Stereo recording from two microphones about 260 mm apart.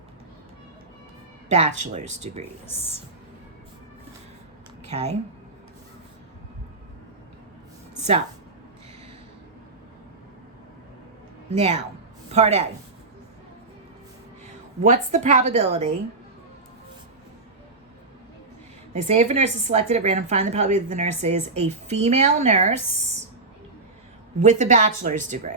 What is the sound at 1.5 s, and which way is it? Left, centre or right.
Speech, right.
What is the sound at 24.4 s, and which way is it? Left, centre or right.
A woman's voice, right.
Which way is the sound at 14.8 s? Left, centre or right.
Right.